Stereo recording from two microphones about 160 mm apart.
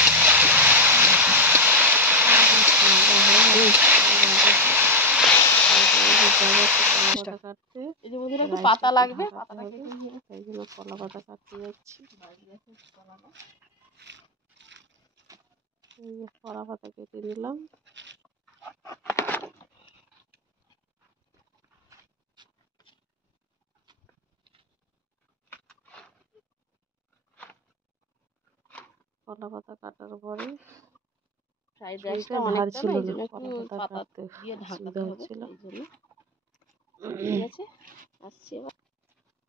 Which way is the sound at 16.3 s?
25° right (ahead or behind).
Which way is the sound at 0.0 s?
10° right (ahead or behind).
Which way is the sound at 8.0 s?
40° left (ahead or behind).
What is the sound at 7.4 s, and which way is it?
Speech, 20° right (ahead or behind).